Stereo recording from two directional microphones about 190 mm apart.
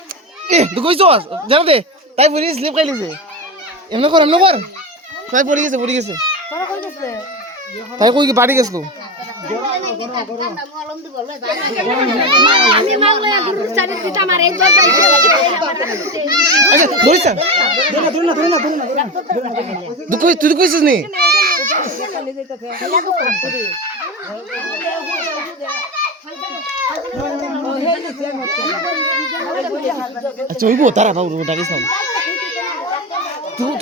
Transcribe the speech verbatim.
এ তুই কইছো জানো দে তাই পড়ি স্লিপ খাইলিছে এমন কর এমন কর তাই পড়ি গেছে পড়ি গেছে তোরা কই গেছে তাই কই কি বাড়ি গেছলো আমি মাগলে গুরু চারি দিটা মারে এই দর যাইছে আচ্ছা ধরিস না ধর না ধর না ধর না তুই কই তুই কইছিস নি আচ্ছা হইবো তারা বাবু ডাকিস না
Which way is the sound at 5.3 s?
40° right (ahead or behind).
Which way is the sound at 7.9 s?
20° right (ahead or behind).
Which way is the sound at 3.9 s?
25° right (ahead or behind).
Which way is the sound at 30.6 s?
45° right (ahead or behind).